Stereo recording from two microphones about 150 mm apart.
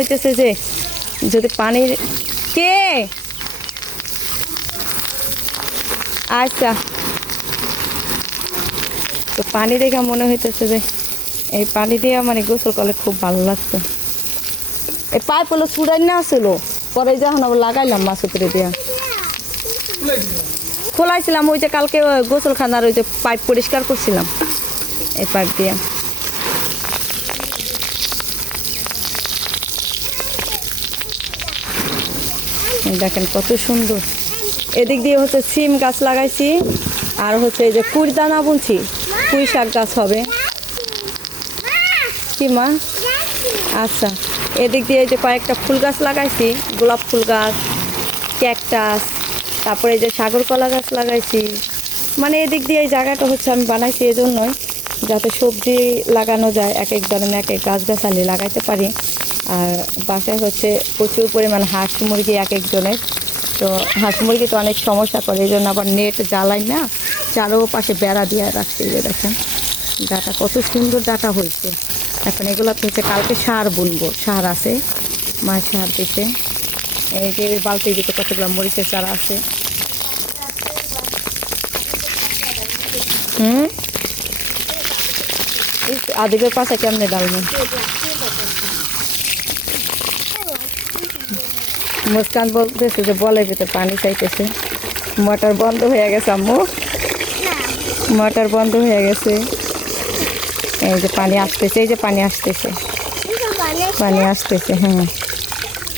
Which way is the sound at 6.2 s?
10° left (ahead or behind).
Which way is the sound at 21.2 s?
10° left (ahead or behind).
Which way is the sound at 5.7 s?
10° right (ahead or behind).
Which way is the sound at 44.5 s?
5° right (ahead or behind).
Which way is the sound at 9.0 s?
10° left (ahead or behind).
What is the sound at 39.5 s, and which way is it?
Speech, 20° right (ahead or behind).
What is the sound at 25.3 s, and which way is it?
Speech, centre (ahead or behind).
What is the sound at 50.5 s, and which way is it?
Speech, 20° right (ahead or behind).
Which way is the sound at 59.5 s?
25° right (ahead or behind).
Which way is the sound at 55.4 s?
20° right (ahead or behind).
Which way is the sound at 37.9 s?
30° right (ahead or behind).